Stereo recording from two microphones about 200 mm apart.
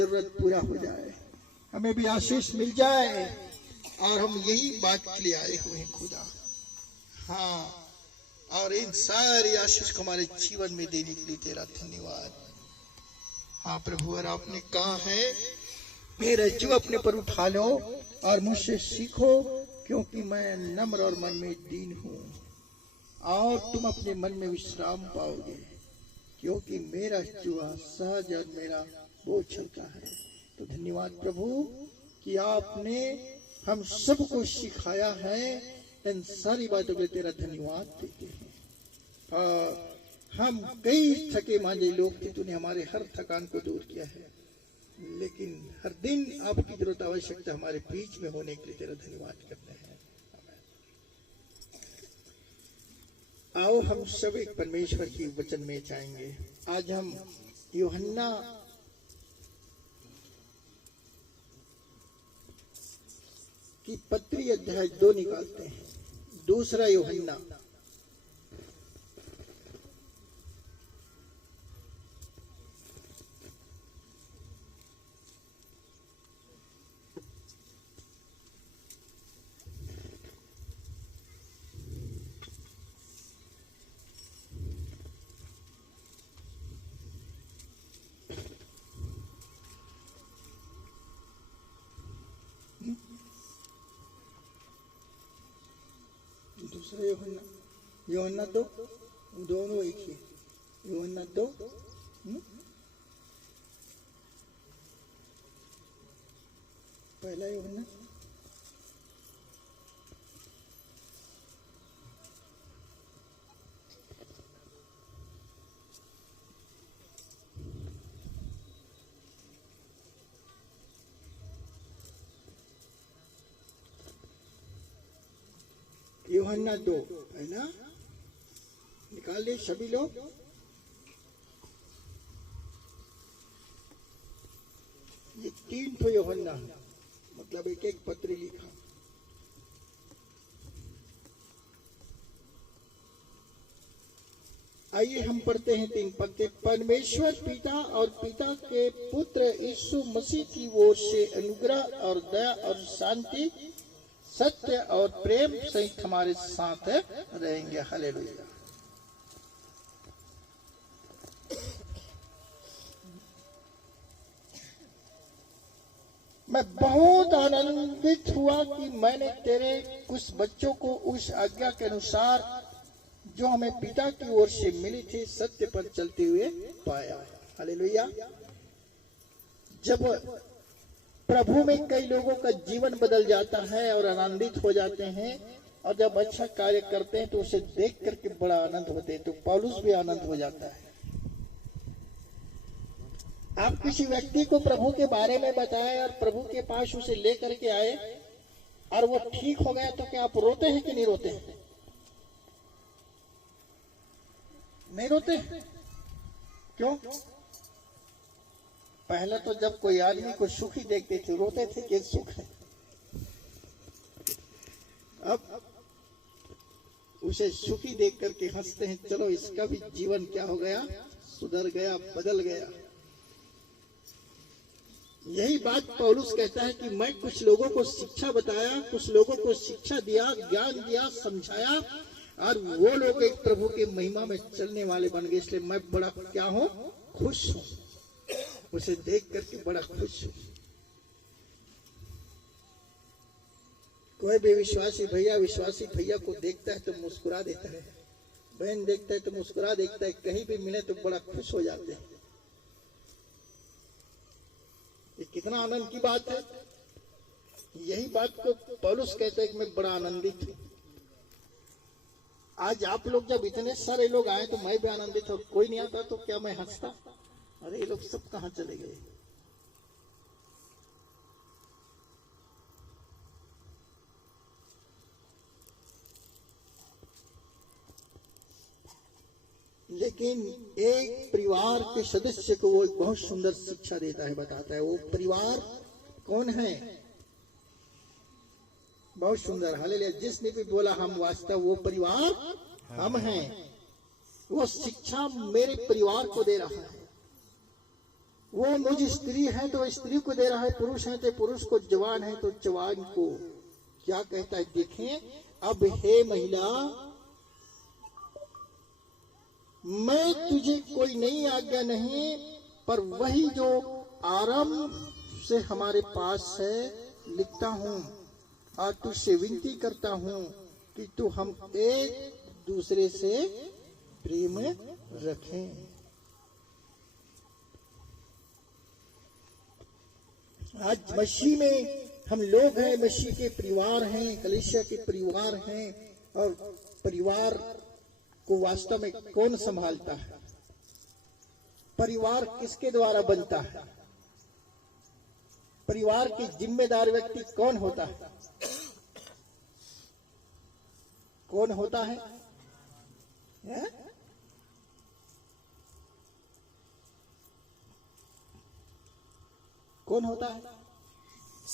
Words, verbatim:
जरूरत पूरा हो जाए, हमें भी आशीष मिल जाए, और हम यही बात के लिए आए हुए हैं खुदा। हाँ, और इन सारी आशीष को हमारे जीवन में देने के लिए तेरा धन्यवाद। हाँ प्रभु, और आपने कहा है मेरा जीव अपने पर उठा लो और मुझसे सीखो, क्योंकि मैं नम्र और मन में दीन हूँ, और तुम अपने मन में विश्राम पाओगे, क्योंकि मेरा जुआ सहज और मेरा बोझ हल्का है। तो धन्यवाद प्रभु कि आपने हम सबको सिखाया है। इन सारी बातों के तेरा धन्यवाद देते हैं। और हम कई थके मांझे लोग थे, तूने हमारे हर थकान को दूर किया है, लेकिन हर दिन आपकी जरूरत आवश्यकता हमारे बीच में होने के लिए तेरा धन्यवाद करते हैं। आओ हम सब एक परमेश्वर की वचन में जाएंगे। आज हम यूहन्ना की पत्री अध्याय दो निकालते हैं। दूसरा यूहन्ना दूसरा यूहन्ना यूहन्ना दो, दोनों एक ही। यूहन्ना दो पहला यूहन्ना यूहन्ना दो है ना, निकाल ले सभी लोग। ये तीन तो यूहन्ना मतलब एक एक पत्री लिखा। आइए हम पढ़ते हैं तीन पद। परमेश्वर पिता और पिता के पुत्र यीशु मसीह की ओर से अनुग्रह और दया और शांति, सत्य और प्रेम सहित हमारे साथ रहेंगे। हालेलुया। मैं बहुत आनंदित हुआ कि मैंने तेरे कुछ बच्चों को उस आज्ञा के अनुसार जो हमें पिता की ओर से मिली थी सत्य पर चलते हुए पाया। हालेलुया। जब प्रभु में कई लोगों का जीवन बदल जाता है और आनंदित हो जाते हैं, और जब अच्छा कार्य करते हैं तो उसे देख करके बड़ा आनंद होते हैं। तो पौलुस भी आनंद हो जाता है। आप किसी व्यक्ति को प्रभु के बारे में बताएं और प्रभु के पास उसे लेकर के आए, और वो ठीक हो गया तो क्या आप रोते हैं कि नहीं रोते? नहीं रोते? क्यों? पहले तो जब कोई आदमी को सुखी देखते थे रोते थे कि सुख है, अब उसे सुखी देख करके हंसते हैं, चलो इसका भी जीवन क्या हो गया, सुधर गया, बदल गया। यही बात पौलुस कहता है कि मैं कुछ लोगों को शिक्षा बताया, कुछ लोगों को शिक्षा दिया, ज्ञान दिया, समझाया, और वो लोग एक प्रभु की महिमा में चलने वाले बन गए। इसलिए मैं बड़ा क्या हूँ, खुश हूँ, उसे देख करके बड़ा खुश हूँ। कोई भी विश्वासी भैया विश्वासी भैया को देखता है तो मुस्कुरा देता है, बहन देखता है तो मुस्कुरा देखता है, कहीं भी मिले तो बड़ा खुश हो जाते हैं। ये कितना आनंद की बात है। यही बात को पौलुस कहते हैं कि मैं बड़ा आनंदित हूँ। आज आप लोग जब इतने सारे लोग आए तो मैं भी आनंदित हूँ। कोई नहीं आता तो क्या मैं हंसता, अरे ये लोग सब कहाँ चले गए। लेकिन एक परिवार के सदस्य को वो एक बहुत सुंदर शिक्षा देता है, बताता है वो परिवार कौन है। बहुत सुंदर, हालेलुया। जिसने भी बोला हम वास्तव वो परिवार हम हैं, वो शिक्षा मेरे परिवार को दे रहा है। वो मुझ स्त्री है तो स्त्री को दे रहा है, पुरुष है तो पुरुष को, जवान है तो जवान को। क्या कहता है देखें, अब हे महिला मैं तुझे कोई नई आज्ञा नहीं, पर वही जो आरंभ से हमारे पास है लिखता हूं और तुझसे विनती करता हूं कि तू हम एक दूसरे से प्रेम रखें। आज मसीह में हम लोग हैं, मसीह के परिवार हैं, कलीसिया के परिवार हैं, और परिवार को वास्तव में कौन संभालता है? परिवार किसके द्वारा बनता है? परिवार की जिम्मेदार व्यक्ति कौन होता है? कौन होता है, है? कौन होता है?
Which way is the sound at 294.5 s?
30° right (ahead or behind).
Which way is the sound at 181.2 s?
45° right (ahead or behind).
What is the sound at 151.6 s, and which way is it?
A man's voice, 55° right (ahead or behind).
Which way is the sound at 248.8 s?
55° right (ahead or behind).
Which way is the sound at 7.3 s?
45° left (ahead or behind).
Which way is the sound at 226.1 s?
55° right (ahead or behind).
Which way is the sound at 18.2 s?
50° right (ahead or behind).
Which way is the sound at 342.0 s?
45° right (ahead or behind).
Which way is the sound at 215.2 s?
35° right (ahead or behind).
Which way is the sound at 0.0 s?
55° right (ahead or behind).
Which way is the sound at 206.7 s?
45° right (ahead or behind).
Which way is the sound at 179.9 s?
45° right (ahead or behind).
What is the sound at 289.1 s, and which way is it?
A man's voice, 55° right (ahead or behind).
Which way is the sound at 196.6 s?
45° right (ahead or behind).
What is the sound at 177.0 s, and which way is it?
A man's voice, 30° right (ahead or behind).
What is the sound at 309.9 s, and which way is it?
Speech, 35° right (ahead or behind).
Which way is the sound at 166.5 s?
40° right (ahead or behind).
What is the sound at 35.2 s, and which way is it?
A man's voice, 50° right (ahead or behind).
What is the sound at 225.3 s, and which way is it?
Speech, 55° right (ahead or behind).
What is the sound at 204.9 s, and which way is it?
Speech, 45° right (ahead or behind).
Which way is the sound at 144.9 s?
50° right (ahead or behind).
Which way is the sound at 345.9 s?
45° right (ahead or behind).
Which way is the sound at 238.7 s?
55° right (ahead or behind).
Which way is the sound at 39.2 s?
55° right (ahead or behind).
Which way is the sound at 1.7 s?
25° right (ahead or behind).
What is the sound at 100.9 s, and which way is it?
Music, 45° right (ahead or behind).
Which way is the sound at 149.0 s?
30° right (ahead or behind).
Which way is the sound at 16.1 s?
10° right (ahead or behind).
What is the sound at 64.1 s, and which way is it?
Speech, 40° right (ahead or behind).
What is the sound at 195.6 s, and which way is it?
A man's voice, 50° right (ahead or behind).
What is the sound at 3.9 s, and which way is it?
A man's voice, 50° left (ahead or behind).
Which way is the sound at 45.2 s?
55° right (ahead or behind).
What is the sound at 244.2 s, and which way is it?
A man's voice, 55° right (ahead or behind).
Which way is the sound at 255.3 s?
45° right (ahead or behind).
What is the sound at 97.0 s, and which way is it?
Music, 45° right (ahead or behind).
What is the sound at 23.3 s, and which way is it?
A man's voice, 45° right (ahead or behind).